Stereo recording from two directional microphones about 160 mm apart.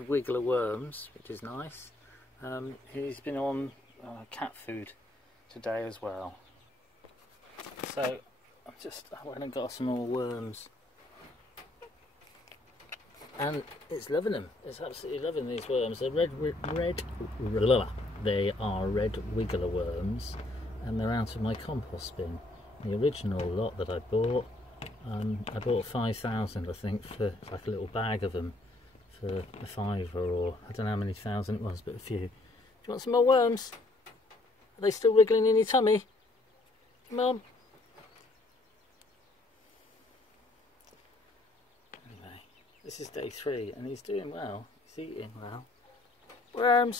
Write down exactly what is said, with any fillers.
Wiggler worms, which is nice. Um, he's been on uh, cat food today as well. So I'm just I went and got some more worms, and it's loving them. It's absolutely loving these worms. They're red, red. They are red Wiggler worms, and they're out of my compost bin. The original lot that I bought, um, I bought five thousand, I think, for like a little bag of them for a fiver, or I don't know how many thousand it was, but a few. Do you want some more worms? Are they still wriggling in your tummy? Come on. Anyway, this is day three, and he's doing well. He's eating well. Worms!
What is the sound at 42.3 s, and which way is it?
Speech, 40° left (ahead or behind).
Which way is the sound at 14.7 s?
40° left (ahead or behind).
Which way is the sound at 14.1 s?
25° left (ahead or behind).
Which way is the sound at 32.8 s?
25° left (ahead or behind).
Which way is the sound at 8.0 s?
30° right (ahead or behind).